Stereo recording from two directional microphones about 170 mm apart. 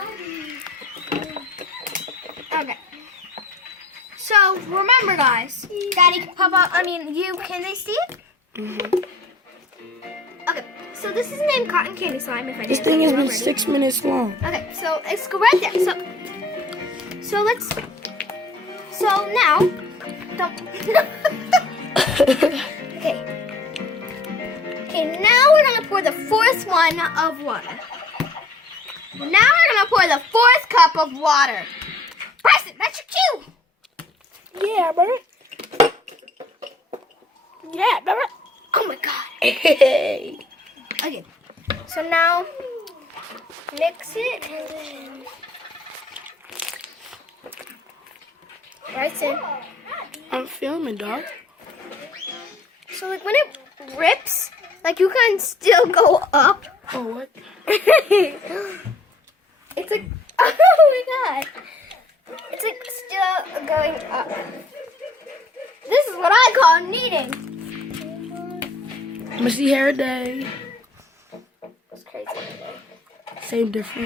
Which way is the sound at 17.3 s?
Centre (ahead or behind).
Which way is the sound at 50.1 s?
5° right (ahead or behind).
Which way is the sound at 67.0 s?
25° right (ahead or behind).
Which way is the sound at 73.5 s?
5° right (ahead or behind).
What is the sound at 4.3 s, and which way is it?
A child's voice, 40° right (ahead or behind).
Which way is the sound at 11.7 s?
10° right (ahead or behind).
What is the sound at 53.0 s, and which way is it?
Speech, 10° left (ahead or behind).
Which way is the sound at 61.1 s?
Centre (ahead or behind).